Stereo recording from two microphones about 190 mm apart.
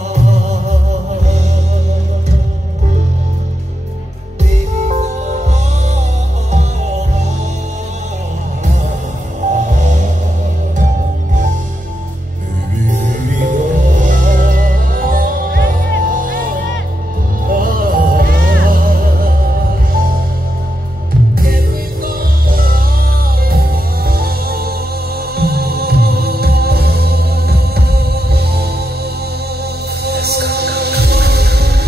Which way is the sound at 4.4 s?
35° right (ahead or behind).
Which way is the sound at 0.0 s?
35° right (ahead or behind).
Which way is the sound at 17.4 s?
45° right (ahead or behind).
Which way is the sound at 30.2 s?
55° right (ahead or behind).